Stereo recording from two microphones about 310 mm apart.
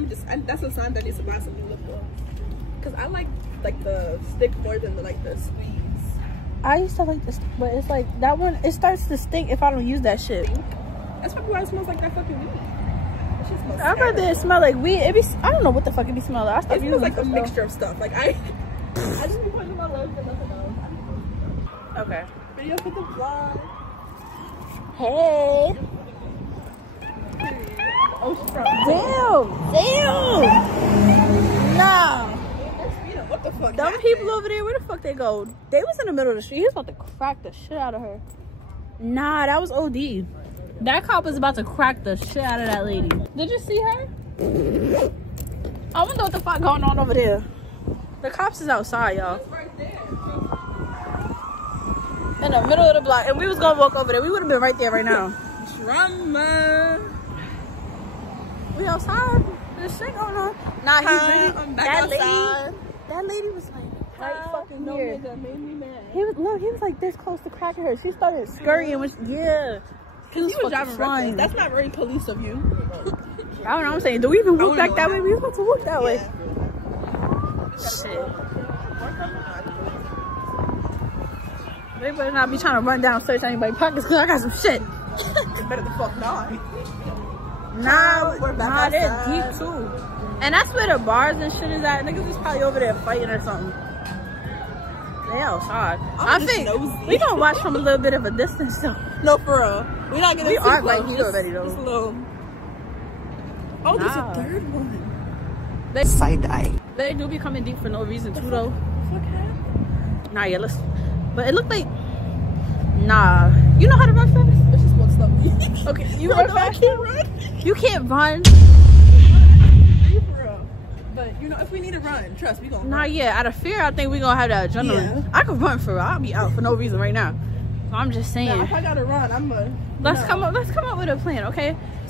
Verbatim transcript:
Just I, that's what Sandra needs to buy some new lip gloss. Cause I like like the stick more than the like the squeeze. I used to like this, but it's like that one. It starts to stink if I don't use that shit. That's probably why it smells like that fucking weed. I'd rather it smell like weed. It be I don't know what the fuck it be smelling. I it smells like a mixture of stuff. Like I, I just be putting my lips and nothing else. Okay. Video for the vlog. Hey. Oh, damn, damn. Nah. What the fuck? Them people over there, where the fuck they go? They was in the middle of the street. He was about to crack the shit out of her. Nah, that was O D. That cop was about to crack the shit out of that lady. Did you see her? I wonder what the fuck going on over there. The cops is outside, y'all. Right there. In the middle of the block. And we was gonna walk over there. We would have been right there right now. Drama. We outside. There's shit going on. Nah, he's really, I'm back that outside. Lady, that lady was like, right fucking no here. Nigga made me mad. He was, no, he was like this close to cracking her. She started scurrying, which, yeah. He was, was driving reckless. That's not very police of you. I don't know what I'm saying. Do we even walk back that way? We supposed to walk that yeah. way. Shit. They better not be trying to run down and search anybody's pockets because I got some shit. Better the fuck not. Nah, we're back nah, they're deep too. And that's where the bars and shit is at. Niggas is probably over there fighting or something. They outside. I'm I think nosy. We gonna watch from a little bit of a distance though. No, for real. We're not gonna. We are like you already though. Just a little. Oh, there's nah. a third one. They side eye. They do be coming deep for no reason too though. Fuck happened? Nah, yeah, let's. But it looked like. Nah, you know how to run fast? It's just one stuff. Okay, you no, run no, fast. I can't run. You can't run. But you know, if we need to run, trust me, we gonna nah, run. Yeah, out of fear, I think we gonna have that adrenaline. Yeah. I could run for real. I'll be out for no reason right now. So I'm just saying. Nah, if I gotta run, I'm gonna. Let's know. come up. Let's come up with a plan, okay?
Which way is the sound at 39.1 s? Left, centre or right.
Centre.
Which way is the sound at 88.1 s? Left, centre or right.
Centre.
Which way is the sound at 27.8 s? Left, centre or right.
Left.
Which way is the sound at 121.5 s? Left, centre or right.
Left.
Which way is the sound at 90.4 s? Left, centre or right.
Centre.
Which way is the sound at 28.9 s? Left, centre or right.
Centre.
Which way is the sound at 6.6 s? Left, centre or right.
Centre.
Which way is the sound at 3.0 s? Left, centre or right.
Left.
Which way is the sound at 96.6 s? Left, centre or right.
Centre.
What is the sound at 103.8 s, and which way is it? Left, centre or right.
Speech, left.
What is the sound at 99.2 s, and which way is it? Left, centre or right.
Speech, centre.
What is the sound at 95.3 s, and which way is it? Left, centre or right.
Speech, centre.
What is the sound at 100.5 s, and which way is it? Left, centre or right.
Speech, centre.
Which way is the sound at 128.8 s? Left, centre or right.
Left.